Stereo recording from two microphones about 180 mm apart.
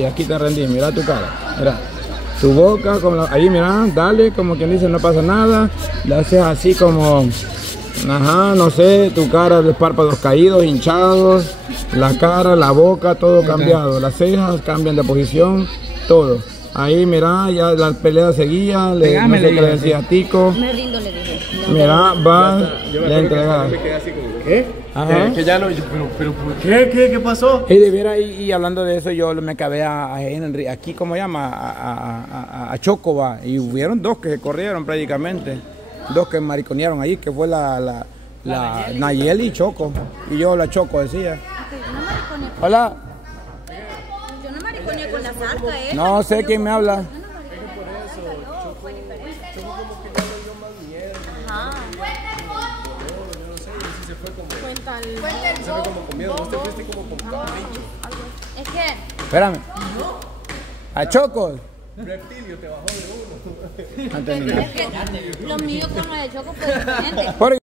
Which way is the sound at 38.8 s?
15° right (ahead or behind).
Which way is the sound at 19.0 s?
60° right (ahead or behind).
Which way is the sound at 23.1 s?
5° right (ahead or behind).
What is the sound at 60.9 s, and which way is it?
A man's voice, 15° right (ahead or behind).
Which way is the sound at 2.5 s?
5° right (ahead or behind).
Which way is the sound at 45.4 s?
90° right.